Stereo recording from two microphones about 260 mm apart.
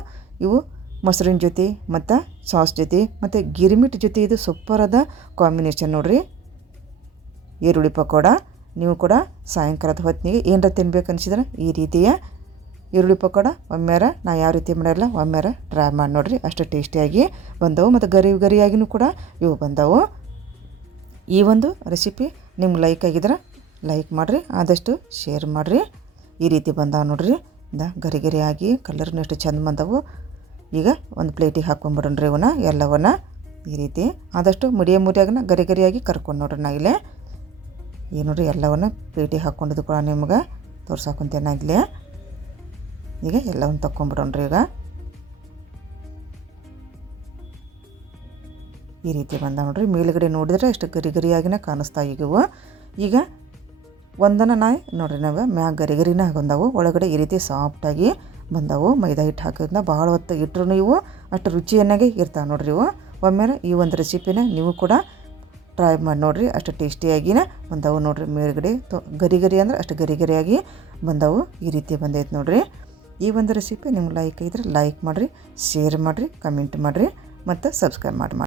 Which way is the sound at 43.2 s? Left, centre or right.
Right.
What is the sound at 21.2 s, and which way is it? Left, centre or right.
Speech, right.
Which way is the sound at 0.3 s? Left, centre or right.
Right.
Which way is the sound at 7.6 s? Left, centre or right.
Right.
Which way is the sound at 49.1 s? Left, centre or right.
Right.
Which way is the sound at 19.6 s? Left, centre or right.
Right.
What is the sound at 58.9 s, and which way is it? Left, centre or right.
A woman's voice, right.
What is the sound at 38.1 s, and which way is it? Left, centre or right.
Speech, right.